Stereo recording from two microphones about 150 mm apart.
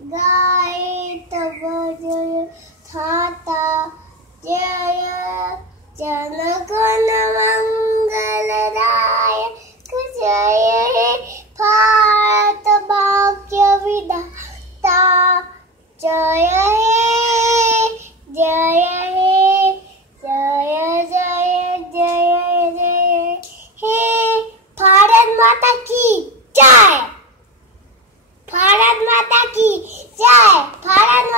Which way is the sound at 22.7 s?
65° right (ahead or behind).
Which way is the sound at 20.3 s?
15° right (ahead or behind).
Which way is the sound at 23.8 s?
15° right (ahead or behind).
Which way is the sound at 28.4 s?
10° right (ahead or behind).